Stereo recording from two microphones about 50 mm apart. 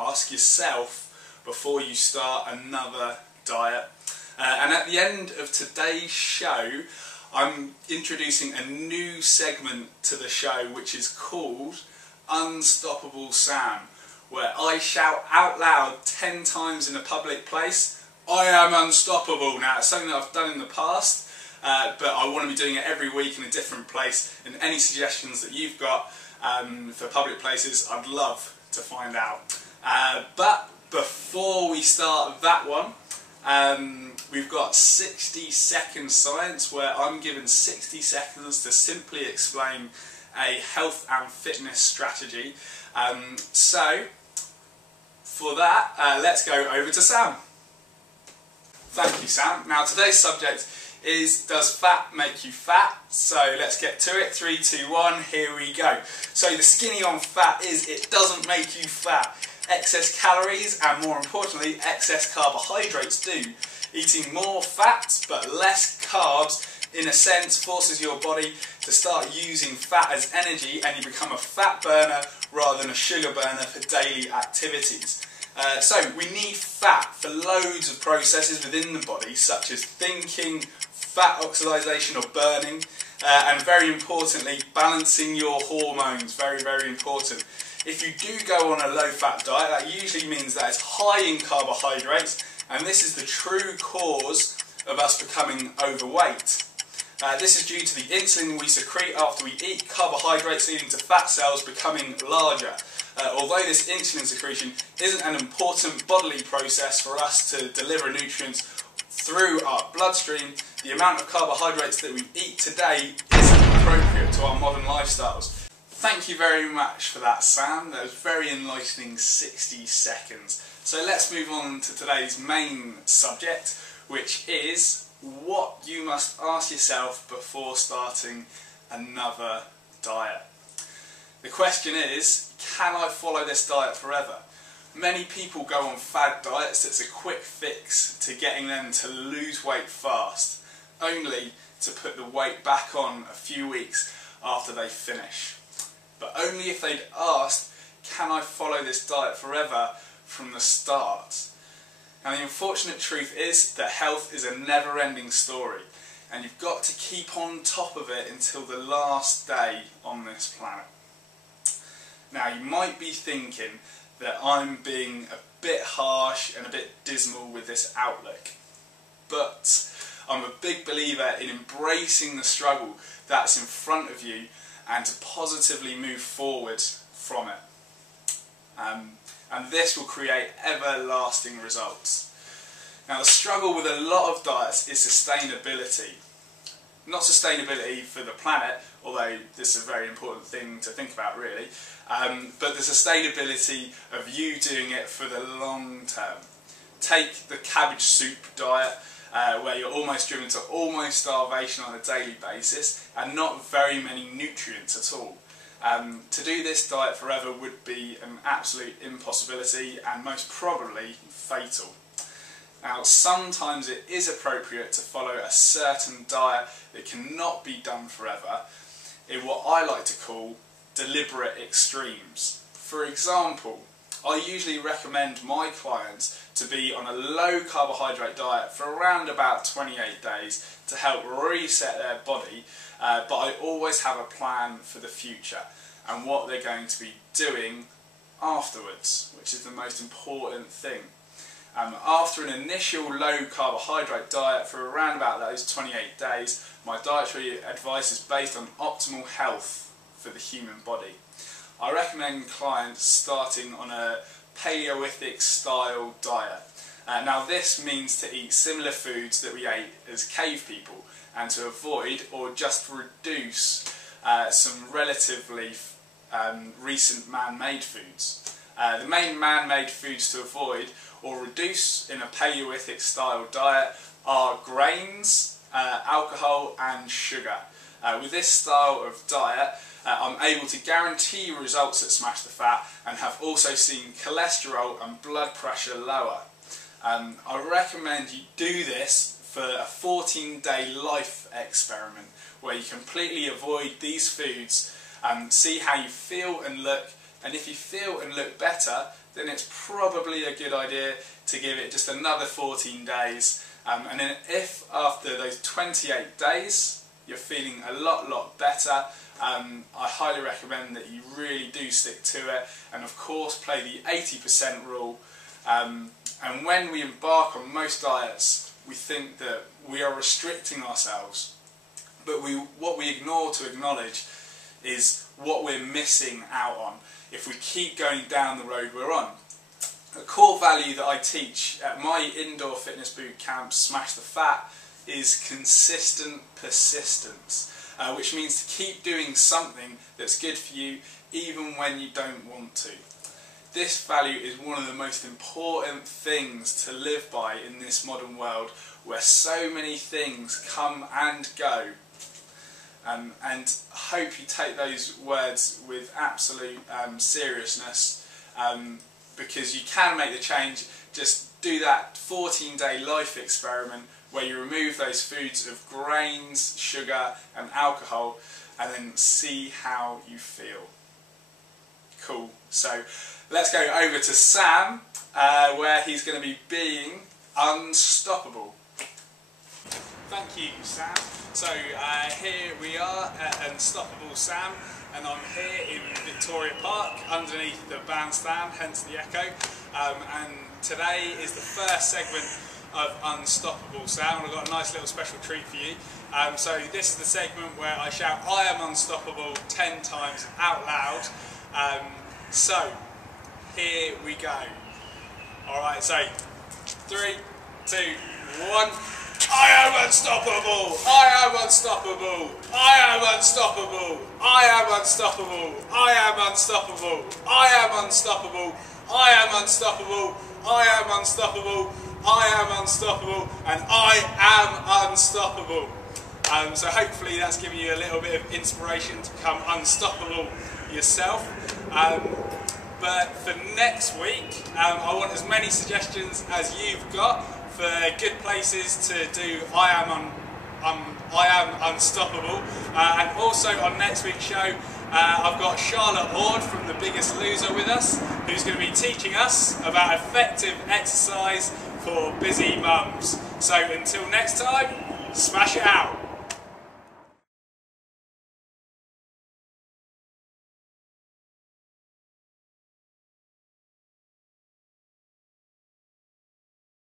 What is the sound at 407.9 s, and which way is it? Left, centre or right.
Speech, centre.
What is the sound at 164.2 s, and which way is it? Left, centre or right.
Speech, centre.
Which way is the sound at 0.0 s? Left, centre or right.
Centre.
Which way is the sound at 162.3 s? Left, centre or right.
Centre.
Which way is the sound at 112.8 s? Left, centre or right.
Centre.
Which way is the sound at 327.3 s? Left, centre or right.
Centre.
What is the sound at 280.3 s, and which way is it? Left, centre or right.
Speech, centre.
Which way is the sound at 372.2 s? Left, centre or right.
Centre.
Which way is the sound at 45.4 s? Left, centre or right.
Centre.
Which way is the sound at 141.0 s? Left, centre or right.
Centre.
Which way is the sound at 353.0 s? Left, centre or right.
Centre.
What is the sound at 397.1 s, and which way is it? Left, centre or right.
Speech, centre.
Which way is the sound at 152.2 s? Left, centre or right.
Centre.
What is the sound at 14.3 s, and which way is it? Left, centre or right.
Speech, centre.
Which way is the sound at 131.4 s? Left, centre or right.
Centre.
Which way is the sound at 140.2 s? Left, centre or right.
Centre.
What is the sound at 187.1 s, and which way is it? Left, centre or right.
Speech, centre.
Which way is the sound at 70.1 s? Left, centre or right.
Centre.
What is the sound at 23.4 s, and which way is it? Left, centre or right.
Speech, centre.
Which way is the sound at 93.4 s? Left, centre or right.
Centre.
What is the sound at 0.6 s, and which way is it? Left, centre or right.
Speech, centre.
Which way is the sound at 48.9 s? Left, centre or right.
Centre.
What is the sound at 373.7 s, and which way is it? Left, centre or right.
Speech, centre.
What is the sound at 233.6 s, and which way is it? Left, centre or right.
Speech, centre.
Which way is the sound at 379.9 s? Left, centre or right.
Centre.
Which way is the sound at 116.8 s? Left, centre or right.
Centre.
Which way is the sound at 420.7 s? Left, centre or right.
Centre.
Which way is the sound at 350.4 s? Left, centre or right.
Centre.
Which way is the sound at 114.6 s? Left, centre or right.
Centre.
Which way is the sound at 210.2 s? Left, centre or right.
Centre.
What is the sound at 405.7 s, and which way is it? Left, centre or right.
Speech, centre.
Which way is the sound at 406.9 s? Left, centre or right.
Centre.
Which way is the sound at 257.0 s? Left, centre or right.
Centre.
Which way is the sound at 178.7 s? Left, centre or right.
Centre.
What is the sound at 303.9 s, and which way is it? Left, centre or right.
Speech, centre.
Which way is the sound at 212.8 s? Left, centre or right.
Centre.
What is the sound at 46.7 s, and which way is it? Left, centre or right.
Speech, centre.